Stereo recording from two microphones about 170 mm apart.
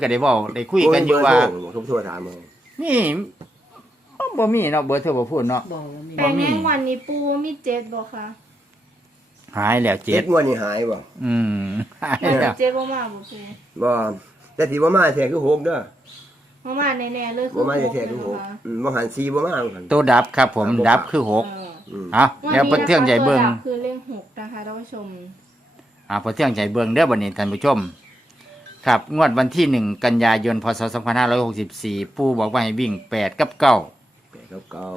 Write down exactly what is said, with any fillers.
ก็ได้เว้าได้คุยกันอยู่ว่าทุกโทรถามบ่นี่บ่มีเนาะเบอร์โทรบ่พูดเนาะบ่มีแต่ยังวันนี้ปูมีเจ็ดบ่คะหายแล้วเจ็ดวันนี้หายบ่อืมหายแล้วเจ็ดบ่มาบ่ปูบ่แต่สิบ่มาแท้คือหกเด้อบ่มาแน่ๆเลยคือบ่มาแท้ๆคือหกอืมบ่หันสี่บ่มาหั่นตัวดับครับผมดับคือหกเอ้าแล้วเพิ่นเที่ยงใจเบิ่งคือเลขหกนะคะท่านผู้ชมอ่าเพิ่นเที่ยงใจเบิ่งเด้อบัดนี้ท่านผู้ชมครับงวดวันที่หนึ่งกันยายนพศสองพันห้าร้อยหกสิบสี่ปู่บอกว่าให้วิ่งแปดกับเก้าแปดกับเก้า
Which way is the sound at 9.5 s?
15° right (ahead or behind).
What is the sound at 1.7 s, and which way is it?
A man's voice, 15° right (ahead or behind).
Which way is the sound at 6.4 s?
55° right (ahead or behind).